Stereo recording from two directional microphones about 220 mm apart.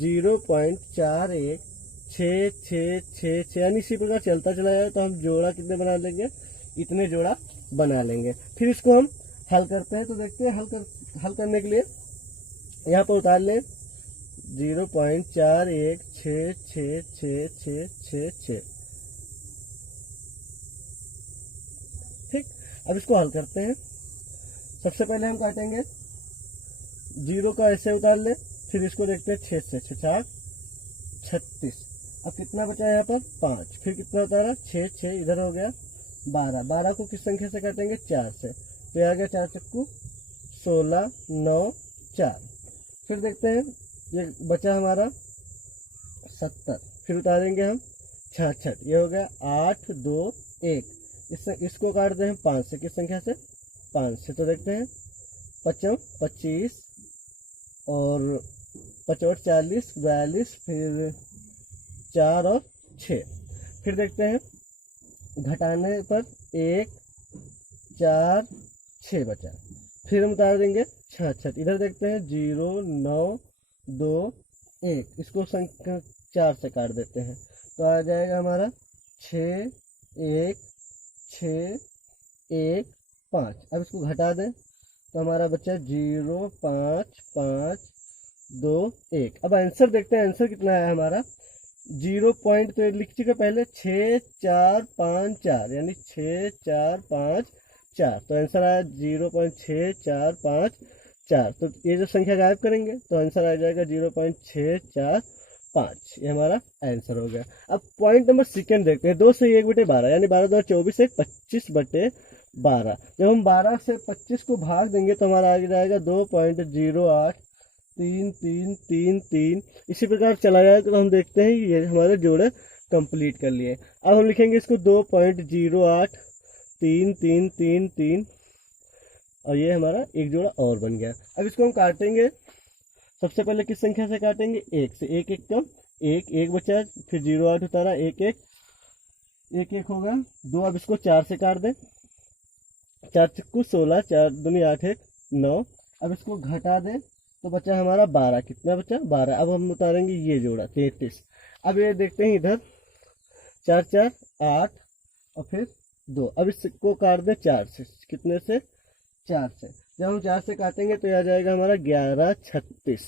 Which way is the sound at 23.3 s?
40° left (ahead or behind).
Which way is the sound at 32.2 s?
30° left (ahead or behind).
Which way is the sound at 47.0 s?
40° left (ahead or behind).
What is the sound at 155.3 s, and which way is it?
Speech, 30° left (ahead or behind).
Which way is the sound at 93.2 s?
40° left (ahead or behind).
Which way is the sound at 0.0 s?
40° left (ahead or behind).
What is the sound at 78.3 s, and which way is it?
Speech, 35° left (ahead or behind).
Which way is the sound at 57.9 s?
40° left (ahead or behind).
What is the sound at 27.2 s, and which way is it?
Speech, 40° left (ahead or behind).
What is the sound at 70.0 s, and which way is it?
Speech, 40° left (ahead or behind).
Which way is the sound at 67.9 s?
40° left (ahead or behind).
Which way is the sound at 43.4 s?
40° left (ahead or behind).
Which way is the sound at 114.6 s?
25° left (ahead or behind).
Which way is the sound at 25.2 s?
20° left (ahead or behind).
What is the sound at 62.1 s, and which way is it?
Speech, 40° left (ahead or behind).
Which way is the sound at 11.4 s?
40° left (ahead or behind).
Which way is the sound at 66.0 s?
40° left (ahead or behind).